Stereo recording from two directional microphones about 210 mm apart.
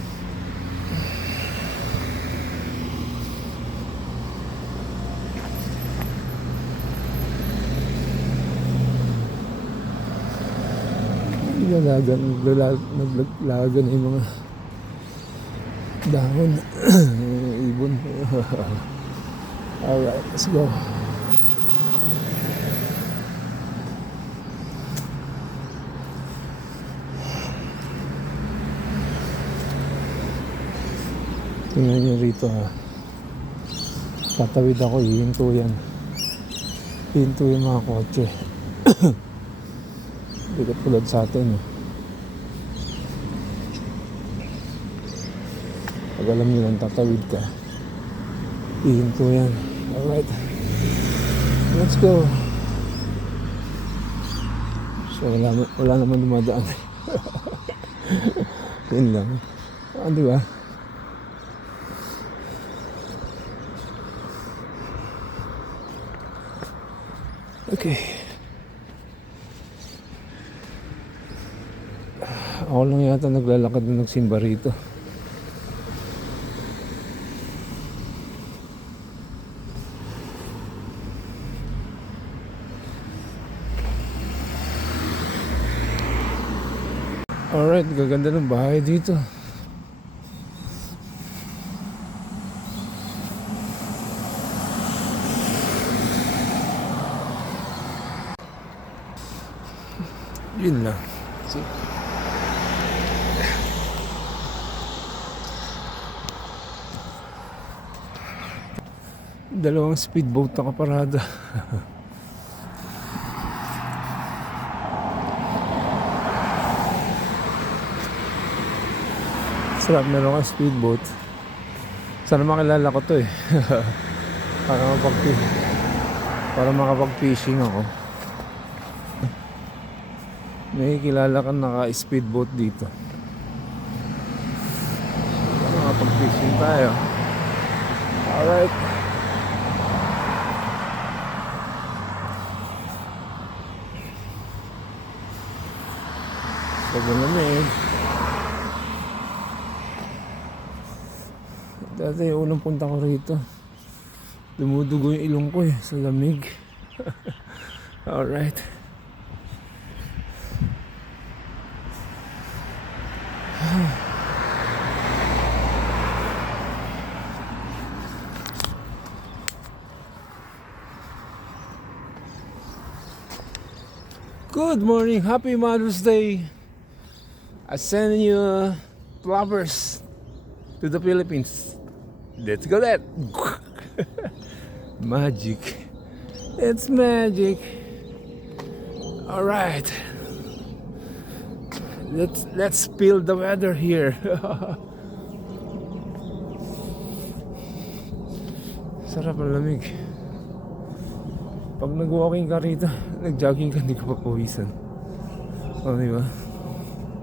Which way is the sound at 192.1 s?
5° right (ahead or behind).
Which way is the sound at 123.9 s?
60° left (ahead or behind).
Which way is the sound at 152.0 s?
15° right (ahead or behind).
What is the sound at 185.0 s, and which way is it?
A man's voice, 10° right (ahead or behind).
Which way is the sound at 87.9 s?
Centre (ahead or behind).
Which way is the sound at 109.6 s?
5° right (ahead or behind).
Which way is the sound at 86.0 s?
35° left (ahead or behind).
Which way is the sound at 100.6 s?
Centre (ahead or behind).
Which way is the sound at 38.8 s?
15° right (ahead or behind).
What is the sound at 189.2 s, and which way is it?
Speech, centre (ahead or behind).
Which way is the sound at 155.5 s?
15° right (ahead or behind).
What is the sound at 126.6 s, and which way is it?
Speech, centre (ahead or behind).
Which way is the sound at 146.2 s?
20° left (ahead or behind).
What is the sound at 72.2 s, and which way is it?
Speech, 10° right (ahead or behind).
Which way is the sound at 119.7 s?
10° right (ahead or behind).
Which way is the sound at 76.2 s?
65° left (ahead or behind).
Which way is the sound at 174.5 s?
Centre (ahead or behind).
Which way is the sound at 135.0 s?
45° left (ahead or behind).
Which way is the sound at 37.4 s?
15° right (ahead or behind).